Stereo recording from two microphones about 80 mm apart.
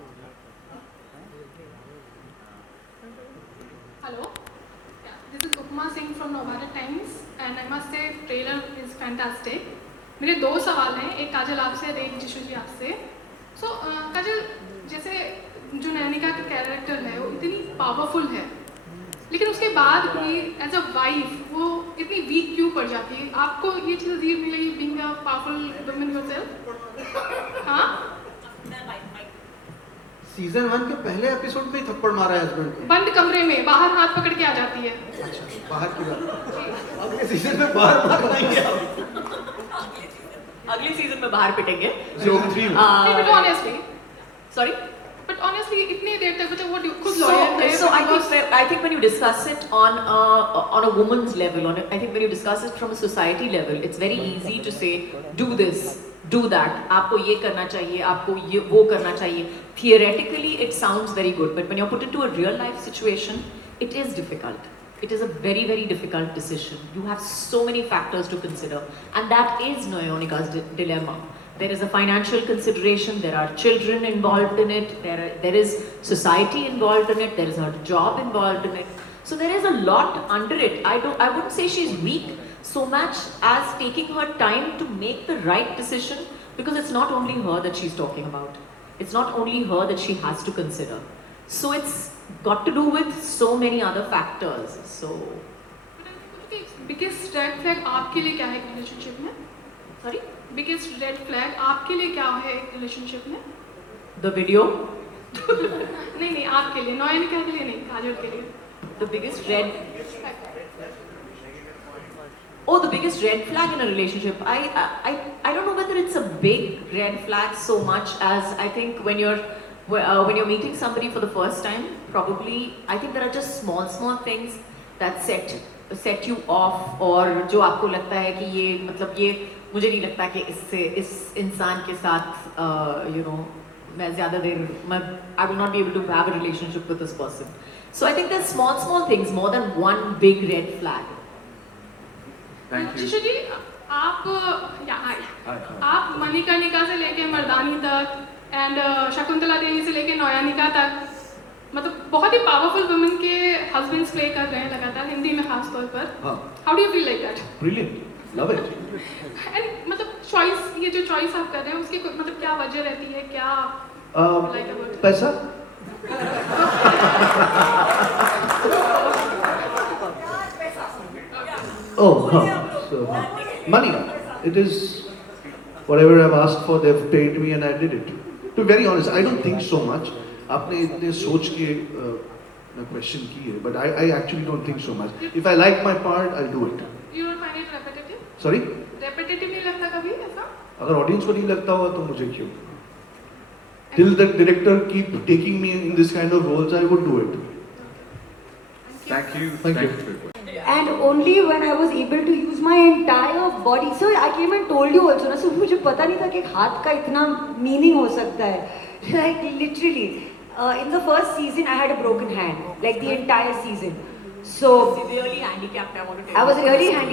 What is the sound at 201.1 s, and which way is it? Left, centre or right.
A woman's voice, left.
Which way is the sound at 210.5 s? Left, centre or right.
Left.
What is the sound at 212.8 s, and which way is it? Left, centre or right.
A woman's voice, left.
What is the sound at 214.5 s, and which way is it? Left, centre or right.
A woman's voice, left.